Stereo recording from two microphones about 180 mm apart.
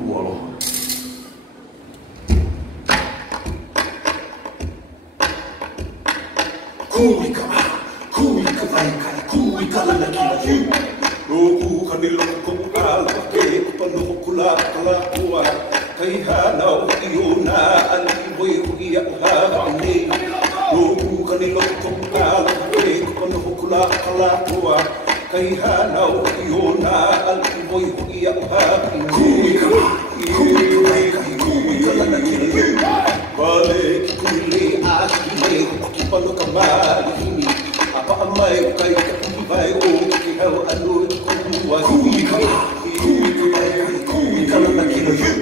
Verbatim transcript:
Voilà. Kuinka vähän, kuinka väikää, kuinka lälläkillä hiu. Nukuuka nilokko päällä, keikpa nukkula kalakua. Kai hänau iuna, ani voi huia uhavani. Nukuuka nilokko päällä, keikpa nukkula kalakua. Kai hänau iuna, ani voi huia uhavani. Kuinka vähän, kuinka väikää, kuinka lälläkillä hiu. Valeki kuili akile, kipalo kamalihini. Apa amai kai kapubai o kihau anu kuwa. Kuinka vähän, kuinka väikää, kuinka lälläkillä hiu.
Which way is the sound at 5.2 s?
40° right (ahead or behind).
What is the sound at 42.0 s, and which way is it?
Speech, 35° right (ahead or behind).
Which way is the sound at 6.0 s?
40° right (ahead or behind).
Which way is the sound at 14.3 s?
40° right (ahead or behind).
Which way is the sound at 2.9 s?
45° right (ahead or behind).